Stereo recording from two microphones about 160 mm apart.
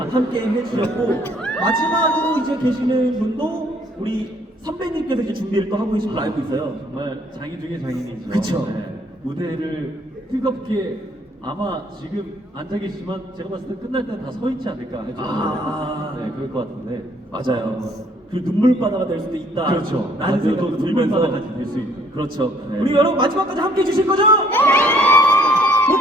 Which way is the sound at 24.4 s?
10° left (ahead or behind).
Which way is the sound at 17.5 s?
30° right (ahead or behind).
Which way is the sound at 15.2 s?
30° right (ahead or behind).